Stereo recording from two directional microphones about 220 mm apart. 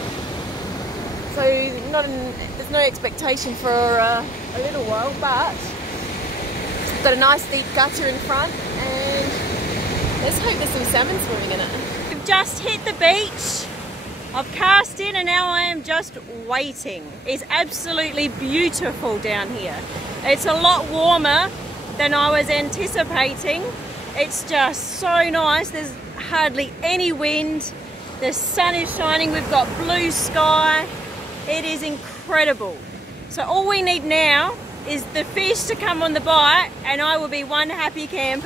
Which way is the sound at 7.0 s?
15° right (ahead or behind).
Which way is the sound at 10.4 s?
20° right (ahead or behind).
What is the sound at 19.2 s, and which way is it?
Speech, centre (ahead or behind).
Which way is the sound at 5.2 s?
15° right (ahead or behind).